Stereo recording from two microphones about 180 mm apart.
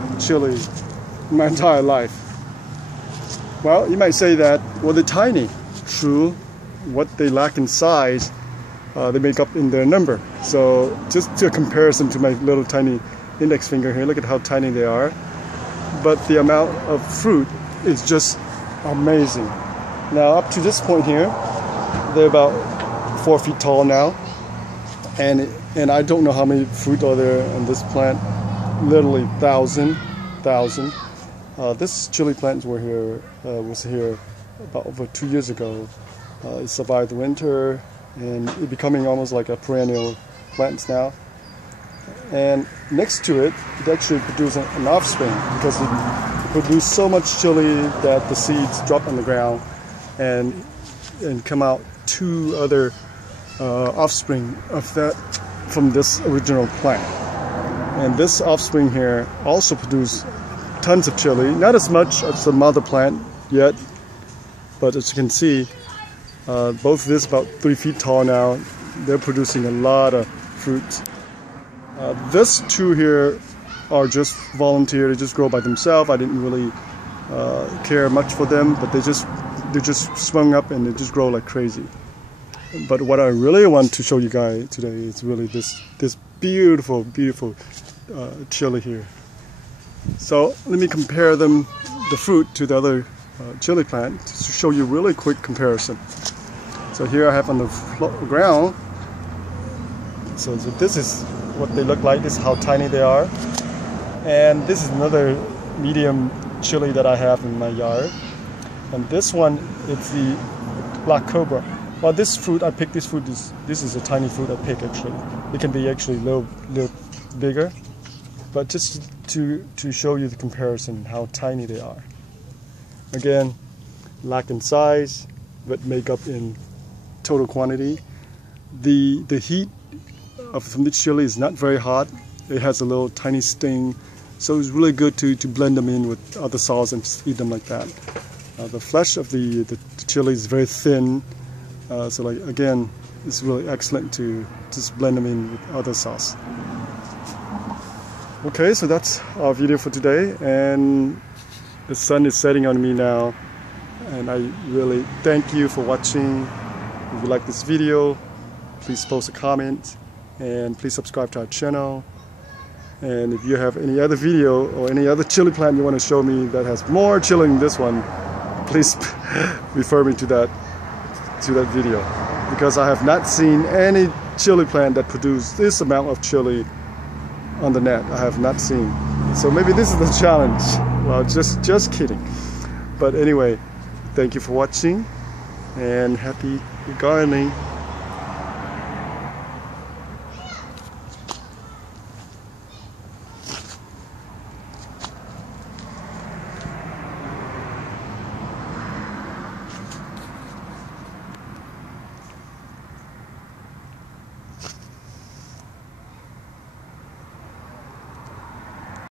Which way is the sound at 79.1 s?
55° left (ahead or behind).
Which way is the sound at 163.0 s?
Centre (ahead or behind).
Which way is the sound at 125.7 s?
15° left (ahead or behind).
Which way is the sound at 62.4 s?
25° left (ahead or behind).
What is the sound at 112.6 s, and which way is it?
Speech, 15° left (ahead or behind).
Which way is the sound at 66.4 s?
20° left (ahead or behind).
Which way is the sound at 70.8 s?
55° left (ahead or behind).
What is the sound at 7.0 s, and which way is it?
Speech, 10° left (ahead or behind).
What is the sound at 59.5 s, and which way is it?
Speech, 50° left (ahead or behind).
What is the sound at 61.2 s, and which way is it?
Speech, 15° left (ahead or behind).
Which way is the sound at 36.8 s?
20° left (ahead or behind).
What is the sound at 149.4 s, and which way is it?
Speech, 15° left (ahead or behind).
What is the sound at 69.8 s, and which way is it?
Speech, 15° left (ahead or behind).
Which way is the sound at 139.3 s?
15° left (ahead or behind).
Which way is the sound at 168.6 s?
Centre (ahead or behind).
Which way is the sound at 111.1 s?
10° left (ahead or behind).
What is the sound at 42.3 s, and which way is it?
Speech, 20° left (ahead or behind).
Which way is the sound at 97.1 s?
15° left (ahead or behind).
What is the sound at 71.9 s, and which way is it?
Speech, 25° left (ahead or behind).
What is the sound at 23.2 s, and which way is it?
Speech, 25° left (ahead or behind).